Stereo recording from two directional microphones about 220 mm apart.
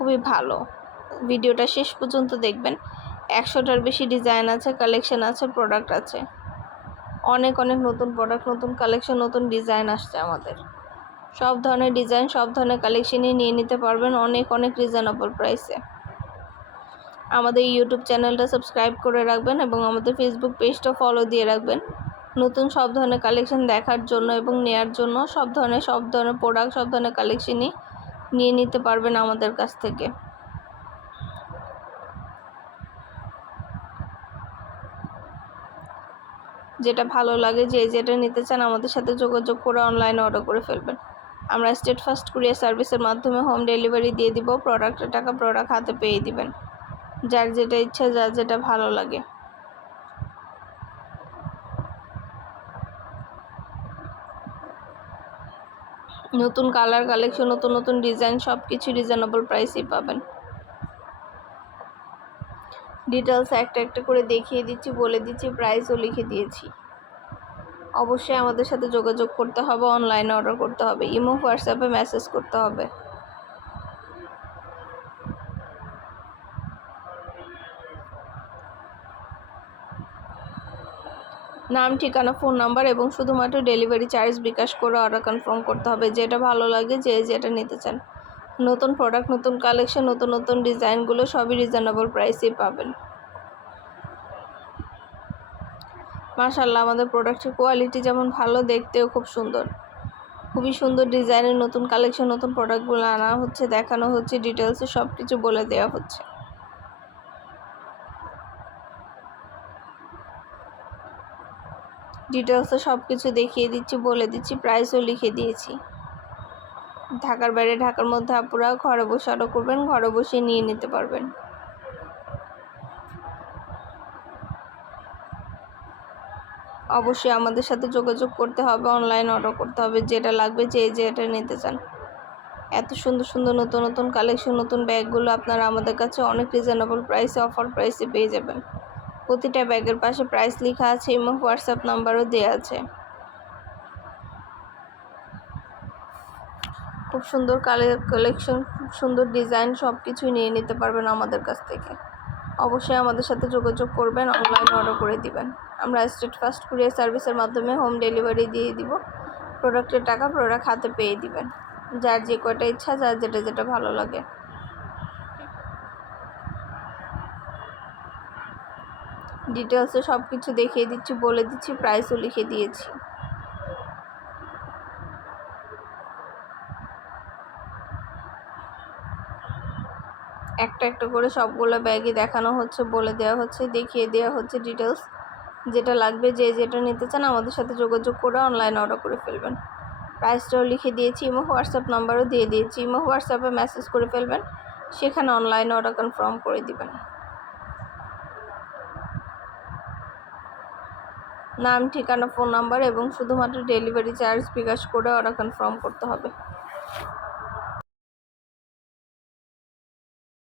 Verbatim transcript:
খুবই ভালো। ভিডিওটা শেষ পর্যন্ত দেখবেন। একশোটার বেশি ডিজাইন আছে, কালেকশন আছে, প্রোডাক্ট আছে, অনেক অনেক নতুন প্রোডাক্ট, নতুন কালেকশন, নতুন ডিজাইন আসছে আমাদের। সব ধরনের ডিজাইন, সব ধরনের কালেকশনই নিয়ে নিতে পারবেন অনেক অনেক রিজনেবল প্রাইসে। আমাদের ইউটিউব চ্যানেলটা সাবস্ক্রাইব করে রাখবেন এবং আমাদের ফেসবুক পেজটা ফলো দিয়ে রাখবেন নতুন সব ধরনের কালেকশন দেখার জন্য এবং নেয়ার জন্য। সব ধরনের সব ধরনের প্রোডাক্ট, সব ধরনের কালেকশনই নিয়ে নিতে পারবেন আমাদের কাছ থেকে। যেটা ভালো লাগে, যে যেটা নিতে চান আমাদের সাথে যোগাযোগ করে অনলাইনে অর্ডার করে ফেলবেন। আমরা স্টেট ফাস্ট কুরিয়ার সার্ভিসের মাধ্যমে হোম ডেলিভারি দিয়ে দিব। প্রোডাক্টের টাকা প্রোডাক্ট হাতে পেয়ে দিবেন, যার যেটা ইচ্ছা, যার যেটা ভালো লাগে। নতুন কালার কালেকশন, নতুন নতুন ডিজাইন, সব কিছু রিজনেবল প্রাইসেই পাবেন। ডিটেলস একটা একটা করে দেখিয়ে দিচ্ছি, বলে দিচ্ছি, প্রাইসও লিখে দিয়েছি। অবশ্যই আমাদের সাথে যোগাযোগ করতে হবে, অনলাইনে অর্ডার করতে হবে, ইমো হোয়াটসঅ্যাপে মেসেজ করতে হবে। নাম, ঠিকানা, ফোন নাম্বার এবং শুধুমাত্র ডেলিভারি চার্জ বিকাশ করে অর্ডার কনফার্ম করতে হবে। যেটা ভালো লাগে, যে যেটা নিতে চান। নতুন প্রোডাক্ট, নতুন কালেকশন, নতুন নতুন ডিজাইনগুলো সবই রিজনেবল প্রাইসেই পাবেন। মাশাআল্লাহ, আমাদের প্রোডাক্টের কোয়ালিটি যেমন ভালো, দেখতেও খুব সুন্দর। খুবই সুন্দর ডিজাইনের নতুন কালেকশন, নতুন প্রোডাক্টগুলো আনা হচ্ছে, দেখানো হচ্ছে, ডিটেলসে সব কিছু বলে দেওয়া হচ্ছে। ডিটেলসে সব কিছু দেখিয়ে দিচ্ছি, বলে দিচ্ছি, প্রাইসও লিখে দিয়েছি। ঢাকার বাইরে, ঢাকার মধ্যে আপুরা ঘরে বসে অর্ডার করবেন, ঘরে বসে নিয়ে নিতে পারবেন। অবশ্যই আমাদের সাথে যোগাযোগ করতে হবে, অনলাইন অর্ডার করতে হবে। যেটা লাগবে, যে যেটা নিতে চান। এত সুন্দর সুন্দর নতুন নতুন কালেকশন, নতুন ব্যাগগুলো আপনারা আমাদের কাছে অনেক রিজনেবল প্রাইসে, অফার প্রাইসে পেয়ে যাবেন। প্রতিটা ব্যাগের পাশে প্রাইস লেখা আছে, ইমো হোয়াটসঅ্যাপ নাম্বারও দেওয়া আছে। খুব সুন্দর কালেকশন, খুব সুন্দর ডিজাইন, সব কিছুই নিয়ে নিতে পারবেন আমাদের কাছ থেকে। অবশ্যই আমাদের সাথে যোগাযোগ করবেন, অনলাইনে অর্ডার করে দিবেন। আমরা স্টেট ফাস্ট কুরিয়ার সার্ভিসের মাধ্যমে হোম ডেলিভারি দিয়ে দিব। প্রোডাক্টের টাকা প্রোডাক্ট হাতে পেয়ে দিবেন, যার যে কয়টা ইচ্ছা, যার যেটা যেটা ভালো লাগে। ডিটেলসে সব কিছু দেখিয়ে দিচ্ছি, বলে দিচ্ছি, প্রাইসও লিখে দিয়েছি। একটা একটা করে সবগুলো ব্যাগই দেখানো হচ্ছে, বলে দেওয়া হচ্ছে, দেখিয়ে দেওয়া হচ্ছে ডিটেলস। যেটা লাগবে, যে যেটা নিতে চান আমাদের সাথে যোগাযোগ করে অনলাইনে অর্ডার করে ফেলবেন। প্রাইসটাও লিখে দিয়েছি, ইমো হোয়াটসঅ্যাপ নাম্বারও দিয়ে দিয়েছি। ইমো হোয়াটসঅ্যাপে মেসেজ করে ফেলবেন, সেখানে অনলাইনে অর্ডার কনফার্ম করে দিবেন। নাম, ঠিকানা, ফোন নাম্বার এবং শুধুমাত্র ডেলিভারি চার্জ বিকাশ করে অর্ডার কনফার্ম করতে হবে।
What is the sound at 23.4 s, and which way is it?
Speech, 30° left (ahead or behind).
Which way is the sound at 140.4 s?
30° left (ahead or behind).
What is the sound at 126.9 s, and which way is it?
Speech, 30° left (ahead or behind).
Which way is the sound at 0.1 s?
30° left (ahead or behind).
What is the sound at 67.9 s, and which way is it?
Speech, 20° left (ahead or behind).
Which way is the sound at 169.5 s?
20° left (ahead or behind).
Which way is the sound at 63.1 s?
20° left (ahead or behind).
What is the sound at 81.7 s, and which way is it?
A woman's voice, 25° left (ahead or behind).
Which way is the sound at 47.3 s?
30° left (ahead or behind).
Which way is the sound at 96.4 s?
30° left (ahead or behind).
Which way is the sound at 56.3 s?
30° left (ahead or behind).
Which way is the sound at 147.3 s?
25° left (ahead or behind).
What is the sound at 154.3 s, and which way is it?
Speech, 45° left (ahead or behind).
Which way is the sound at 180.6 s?
20° left (ahead or behind).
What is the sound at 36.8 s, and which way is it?
Speech, 30° left (ahead or behind).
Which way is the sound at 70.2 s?
30° left (ahead or behind).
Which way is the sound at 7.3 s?
30° left (ahead or behind).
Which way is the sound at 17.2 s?
30° left (ahead or behind).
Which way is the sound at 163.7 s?
20° left (ahead or behind).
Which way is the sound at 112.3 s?
30° left (ahead or behind).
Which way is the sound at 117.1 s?
30° left (ahead or behind).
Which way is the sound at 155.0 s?
20° left (ahead or behind).